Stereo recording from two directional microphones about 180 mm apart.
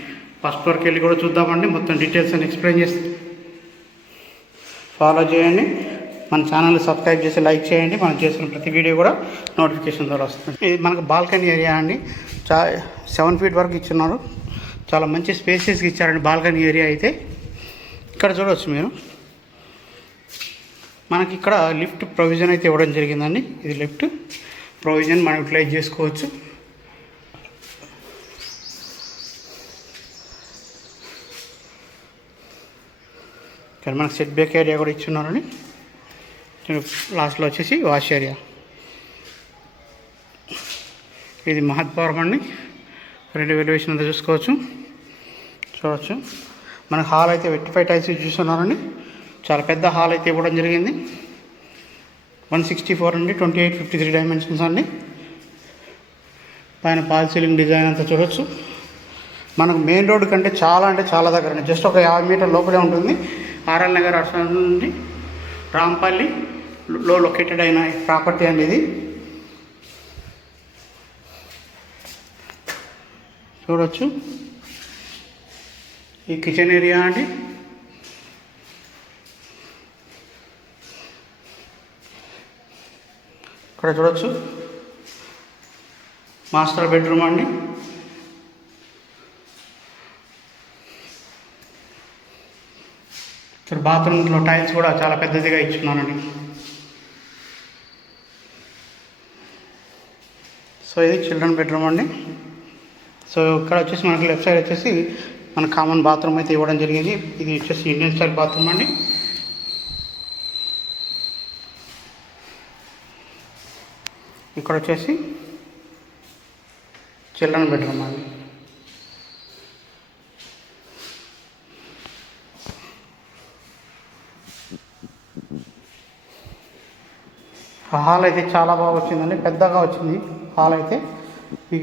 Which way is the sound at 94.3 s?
20° right (ahead or behind).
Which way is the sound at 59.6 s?
15° right (ahead or behind).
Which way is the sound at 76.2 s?
10° right (ahead or behind).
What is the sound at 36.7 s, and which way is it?
Speech, 5° right (ahead or behind).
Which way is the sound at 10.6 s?
10° right (ahead or behind).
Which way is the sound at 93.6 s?
35° right (ahead or behind).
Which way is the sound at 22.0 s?
Centre (ahead or behind).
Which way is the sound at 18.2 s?
Centre (ahead or behind).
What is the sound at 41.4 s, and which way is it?
Speech, 10° right (ahead or behind).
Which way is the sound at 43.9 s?
10° right (ahead or behind).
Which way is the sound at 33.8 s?
5° right (ahead or behind).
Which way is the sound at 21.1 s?
Centre (ahead or behind).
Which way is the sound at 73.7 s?
5° right (ahead or behind).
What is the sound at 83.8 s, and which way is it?
A man's voice, 5° right (ahead or behind).